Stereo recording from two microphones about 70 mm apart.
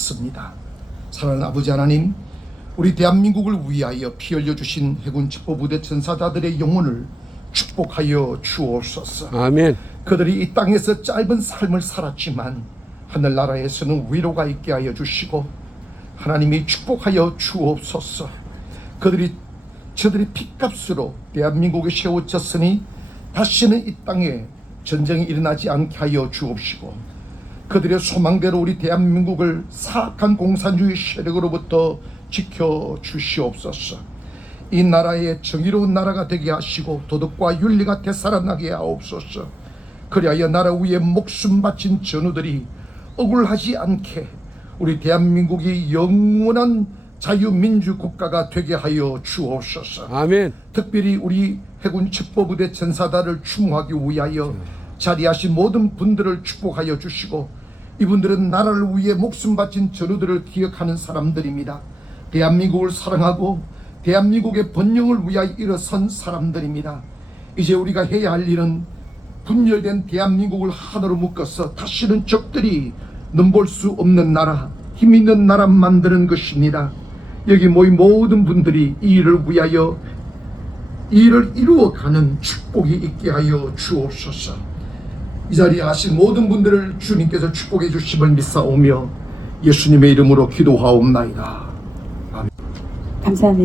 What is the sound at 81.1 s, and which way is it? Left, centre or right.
A man's voice, centre.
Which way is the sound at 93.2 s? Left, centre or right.
Right.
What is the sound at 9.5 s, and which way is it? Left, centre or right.
Speech, centre.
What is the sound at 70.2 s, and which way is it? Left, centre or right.
A man's voice, centre.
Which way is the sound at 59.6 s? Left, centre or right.
Right.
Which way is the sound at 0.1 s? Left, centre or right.
Right.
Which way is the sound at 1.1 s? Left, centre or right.
Centre.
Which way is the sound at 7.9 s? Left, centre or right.
Right.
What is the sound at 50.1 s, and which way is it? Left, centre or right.
A man's voice, centre.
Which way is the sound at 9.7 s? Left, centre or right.
Right.